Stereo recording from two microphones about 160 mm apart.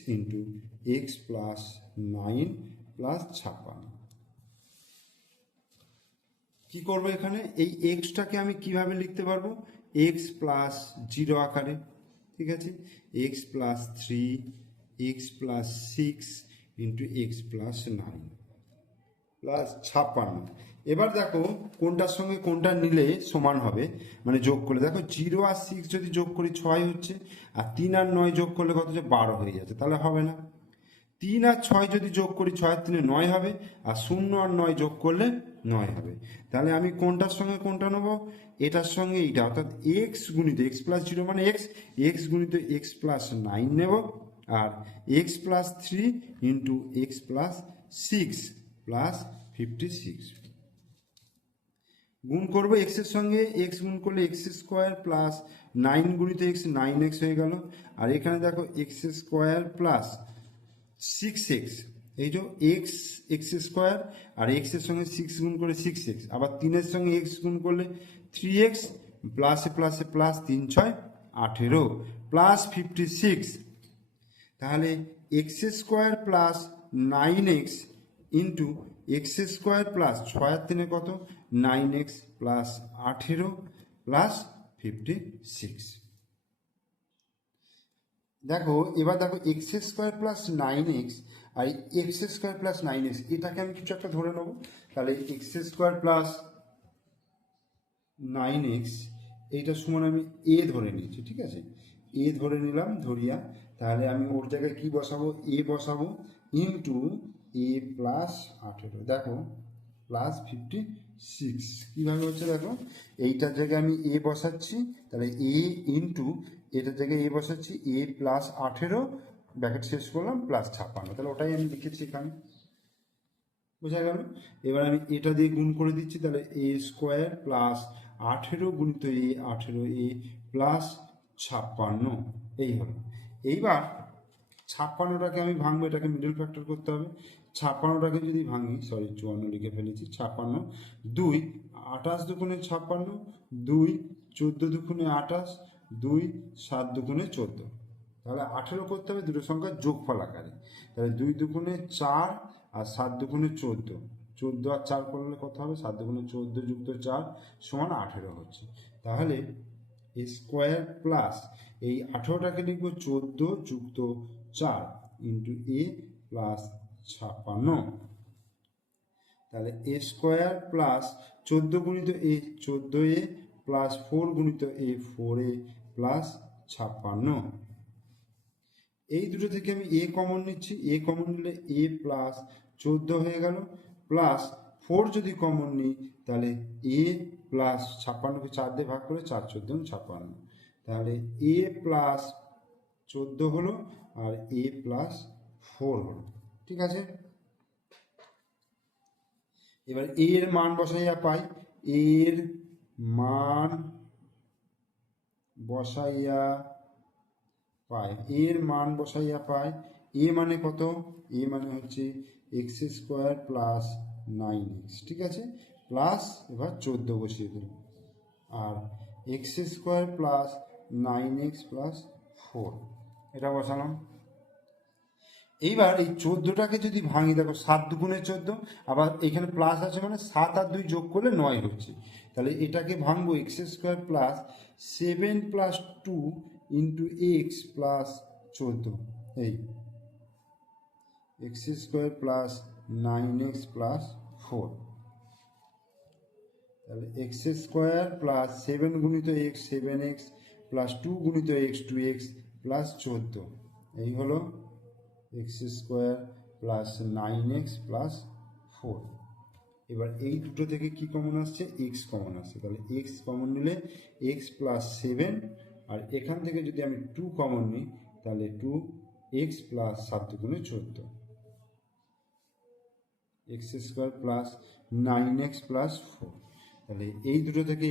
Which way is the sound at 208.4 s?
40° left (ahead or behind).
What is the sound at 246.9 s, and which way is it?
A man's voice, 35° left (ahead or behind).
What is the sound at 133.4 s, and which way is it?
Speech, 10° left (ahead or behind).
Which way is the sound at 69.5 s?
55° left (ahead or behind).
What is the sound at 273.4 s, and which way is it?
Speech, 35° left (ahead or behind).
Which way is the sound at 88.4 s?
25° left (ahead or behind).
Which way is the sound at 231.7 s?
35° left (ahead or behind).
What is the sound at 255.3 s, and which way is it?
Speech, 30° left (ahead or behind).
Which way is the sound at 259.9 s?
45° left (ahead or behind).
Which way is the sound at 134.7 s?
30° left (ahead or behind).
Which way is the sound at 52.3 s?
65° left (ahead or behind).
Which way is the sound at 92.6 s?
20° left (ahead or behind).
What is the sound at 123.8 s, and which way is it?
Speech, 40° left (ahead or behind).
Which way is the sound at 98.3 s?
45° left (ahead or behind).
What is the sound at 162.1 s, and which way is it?
A man's voice, 40° left (ahead or behind).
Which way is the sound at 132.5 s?
35° left (ahead or behind).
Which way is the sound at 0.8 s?
40° left (ahead or behind).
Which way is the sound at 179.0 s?
45° left (ahead or behind).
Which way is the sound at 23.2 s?
45° left (ahead or behind).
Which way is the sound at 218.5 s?
35° left (ahead or behind).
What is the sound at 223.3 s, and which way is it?
Speech, 15° left (ahead or behind).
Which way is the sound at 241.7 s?
35° left (ahead or behind).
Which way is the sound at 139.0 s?
40° left (ahead or behind).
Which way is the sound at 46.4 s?
55° left (ahead or behind).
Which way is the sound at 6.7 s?
40° left (ahead or behind).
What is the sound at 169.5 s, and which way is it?
A man's voice, 40° left (ahead or behind).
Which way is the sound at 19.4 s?
50° left (ahead or behind).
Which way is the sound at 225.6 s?
35° left (ahead or behind).